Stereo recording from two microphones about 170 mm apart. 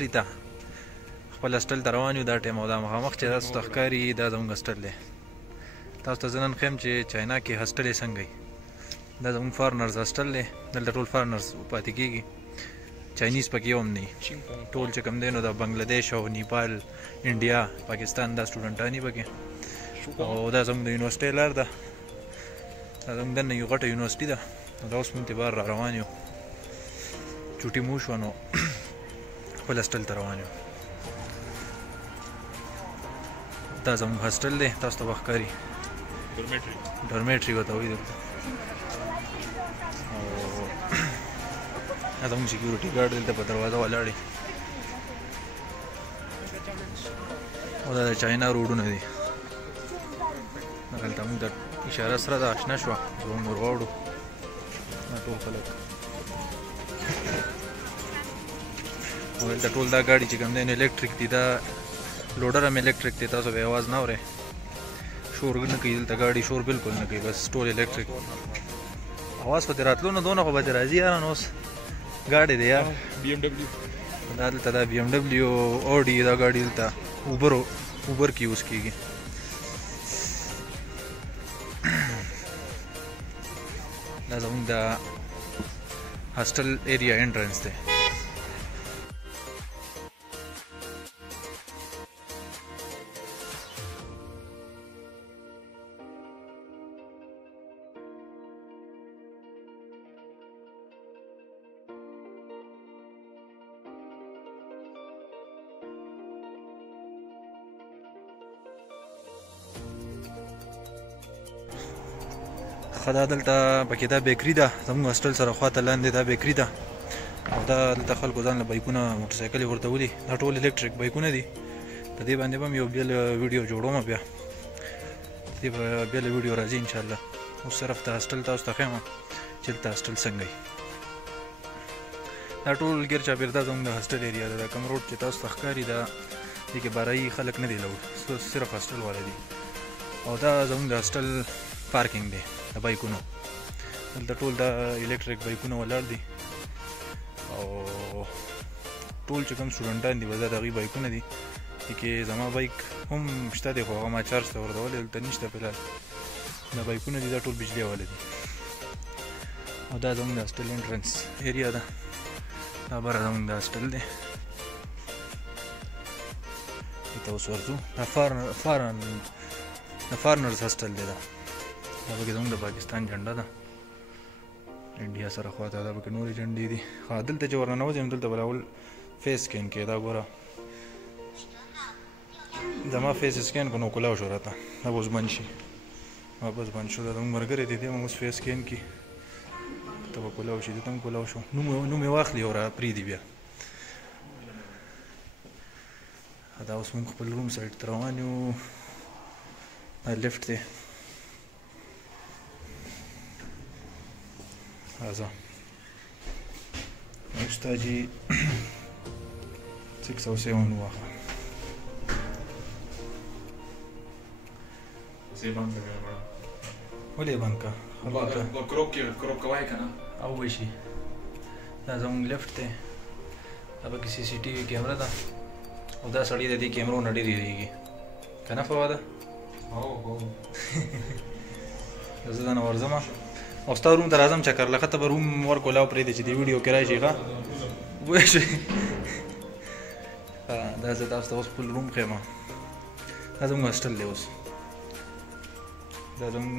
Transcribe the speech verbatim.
ته خپل هسټل ته روان یو دا ټایم او دا مخامخ چې تاسو ته ښکاري دا زموږ هسټل دی تاسو ته زه نن ښیم چې چاینا کې هسټل یې څنګه وي دا زموږ فارنرز هسټل دی دلته ټول فارنرز پاتې کېږي چاینیز پکې یو هم نه وي ټول چې کوم دی نو د بنګلادیش او نیپال انډیا پاکستان دا سټوډنټان دي پکې او دا زموږ د یونیورسټۍ لار ده دا زموږ دننه یو غټه یونیورسټي ده نو دا اوس موږ ته بهر را روان یو چوټي مو شوه نو خپل هسټل ته روان یو دا زموږ هسټل دی تاسو ته به ښکاري ډارمیټري ورته وایي دلته او دا زموږ سیکیورټي ګارډ دلته په دروازه ولاړ دی او دا د چاینا روډونه دي دلته موږ د اشاره سره د اشنا شوه زموږ ور واوړو دا ټول خلک او دلته ټول دا ګاډي چې کوم دی نو الکتریک دي دا لوډر هم الکتریک دی تاسو به اواز نه اورئ شور نه کوي دلته ګاډي شور بالکل نه کوي بس ټول الکتریک اواز خو دې راتلو نه دونه خو به دې راځي یاره نو اوس ګاډي دی یار بي ام ډبلیو دا دلته دا بي ام ډبلیو اوډي دا ګاډي دلته اوبر اوبر کې یوز کېږي دا زموږ د هاسټل ایریا انټرنس دی ښه دا دلته پکې دا بیکري ده زموږ هسټل سره خواته لاندې دا بیکري ده او دا دلته خلکو ځان له بایکونه موټرسایکل یې ورته ولي دا ټول الکتریک بایکونه دي په دې باندې به هم یو بېل ویډیو جوړوم بیا دې به بېله ویډیو راځي انشاءالله اوس صرف د هسټل تاسو ته ښیم چې دلته هسټل څنګه وي دا ټول ګیر چاپېر دا زموږ د هسټل ایریا ده دا کوم روډ چې تاسو ته ښکاري دا دې کې بارایي خلک نه دي لوړ صرف هسټل والا دي او دا زموږ د هسټل پارکینګ دی د بایکونو دلته ټول دا الکتریک بایکونه ولاړ دي او ټول چې کوم سټوډنټان دي دا د هغوی بایکونه دي دې کې زما بایک هم شته دی خو هغه ما چارج ته ورغولی دلته نشته فلحال دا بایکونه دي دا ټول بجلي والا دي او دا زموږ د هسټل انټرنس ایریا ده دا بره زموږ د هسټل دی دلته اوس ورځو دا فارن د فارنرز هسټل دی دا دا پکې زموږ د پاکستان جنډه ده انډیا سره خواته دا پکې نورې جنډې دي ښه دلته چې ورننوځې نو دلته به اول فیس سکین کې دا ګوره زما فیس سکین کو نو کولاو شو راته دا به اوس بند شي واپس بند شو دا زموږ ملګری دی دی هم اوس فیس سکین کې ته به کولاو شي دلته هم کولاو شو نوم یې واخلي او را پرېږدي بیا دا اوس موږ خپل روم سایډ ته روان یو دا لیفټ دی راځه اوس تا جي سکس او سیون وواخله ولې یې بند کړه کروپ کوی که نه او به شي دا زموږ لیفټ دی دا پکې سی سی ټي وي کیمره ده او دا سړی د دې کیمرو نه ډېر یېرېږي که نه فواده زه دا نه ورځم او ستا روم ته راځم چکر لکه ته به روم ورکولاو پرېږدې چې دې ویډیو کې راشي ښه پوه شوې دا زه تاسو ته اوس خپل روم ښیم دا زموږ هسټل دی اوس دا زموږ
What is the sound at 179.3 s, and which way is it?
Speech, 15° left (ahead or behind).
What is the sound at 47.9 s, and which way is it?
Speech, 20° left (ahead or behind).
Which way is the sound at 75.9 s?
10° left (ahead or behind).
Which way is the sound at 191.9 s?
20° left (ahead or behind).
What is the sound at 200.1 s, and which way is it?
A man's voice, 20° left (ahead or behind).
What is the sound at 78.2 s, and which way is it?
Speech, 5° left (ahead or behind).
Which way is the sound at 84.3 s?
5° left (ahead or behind).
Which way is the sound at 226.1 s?
10° left (ahead or behind).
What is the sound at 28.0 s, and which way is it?
Speech, 20° left (ahead or behind).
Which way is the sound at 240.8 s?
25° left (ahead or behind).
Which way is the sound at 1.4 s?
10° left (ahead or behind).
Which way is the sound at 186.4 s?
Centre (ahead or behind).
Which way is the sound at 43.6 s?
15° left (ahead or behind).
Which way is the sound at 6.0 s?
10° left (ahead or behind).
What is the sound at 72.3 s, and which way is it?
Speech, 20° left (ahead or behind).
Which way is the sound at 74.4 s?
10° left (ahead or behind).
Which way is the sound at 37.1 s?
10° left (ahead or behind).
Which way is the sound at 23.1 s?
10° left (ahead or behind).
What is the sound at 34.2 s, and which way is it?
Speech, 10° left (ahead or behind).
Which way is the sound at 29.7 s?
10° left (ahead or behind).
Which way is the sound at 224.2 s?
15° left (ahead or behind).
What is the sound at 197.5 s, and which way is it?
A man's voice, centre (ahead or behind).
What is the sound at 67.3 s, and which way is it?
Speech, 5° left (ahead or behind).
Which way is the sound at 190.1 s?
5° left (ahead or behind).